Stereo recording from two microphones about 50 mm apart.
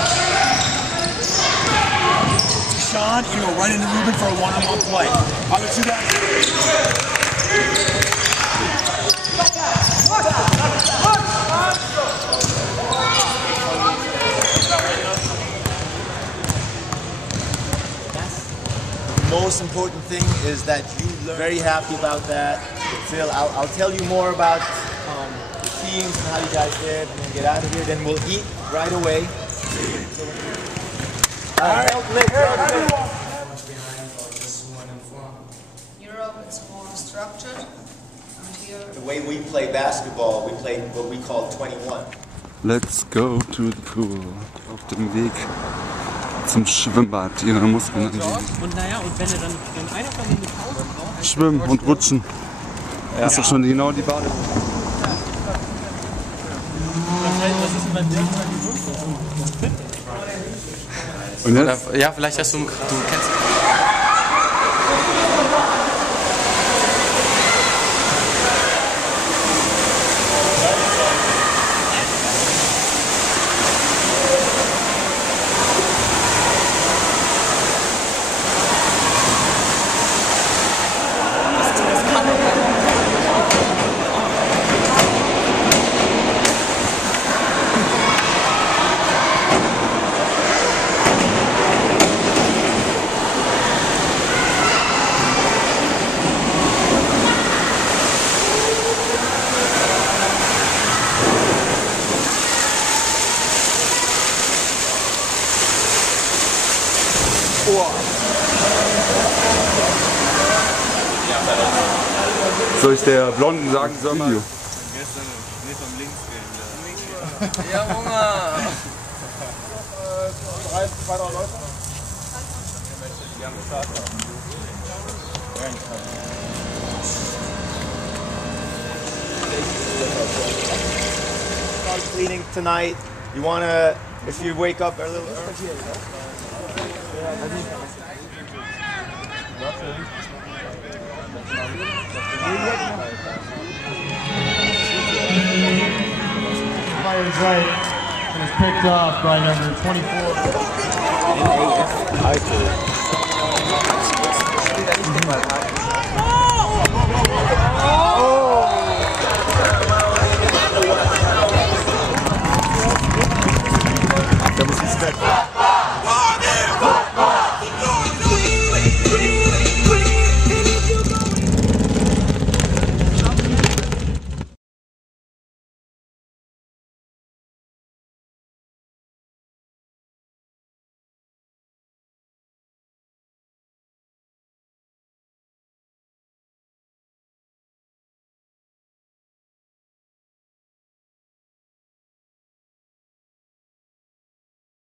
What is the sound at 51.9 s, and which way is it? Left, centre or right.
Speech, centre.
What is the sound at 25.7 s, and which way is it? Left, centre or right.
Speech, centre.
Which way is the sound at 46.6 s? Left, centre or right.
Centre.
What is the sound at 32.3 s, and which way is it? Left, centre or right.
Speech, right.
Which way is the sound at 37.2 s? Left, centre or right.
Centre.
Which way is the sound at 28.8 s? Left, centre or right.
Centre.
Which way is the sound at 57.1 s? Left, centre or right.
Centre.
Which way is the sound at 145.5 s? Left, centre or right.
Centre.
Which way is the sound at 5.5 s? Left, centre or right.
Centre.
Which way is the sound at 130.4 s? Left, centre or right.
Centre.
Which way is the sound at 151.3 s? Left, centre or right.
Right.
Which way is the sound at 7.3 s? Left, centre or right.
Centre.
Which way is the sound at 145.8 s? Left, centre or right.
Right.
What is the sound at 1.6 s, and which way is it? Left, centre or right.
Basketball bounce, centre.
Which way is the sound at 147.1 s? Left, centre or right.
Left.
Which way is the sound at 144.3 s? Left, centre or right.
Centre.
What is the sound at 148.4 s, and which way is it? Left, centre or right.
Speech, left.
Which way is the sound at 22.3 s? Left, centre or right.
Centre.